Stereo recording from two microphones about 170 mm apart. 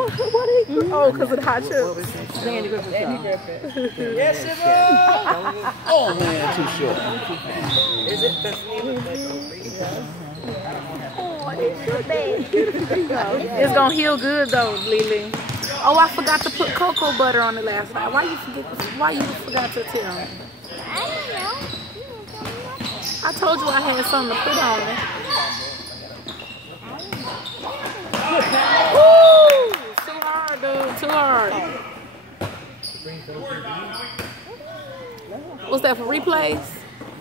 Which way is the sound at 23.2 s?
25° right (ahead or behind).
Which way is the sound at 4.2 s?
45° left (ahead or behind).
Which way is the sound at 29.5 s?
35° right (ahead or behind).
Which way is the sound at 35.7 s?
30° right (ahead or behind).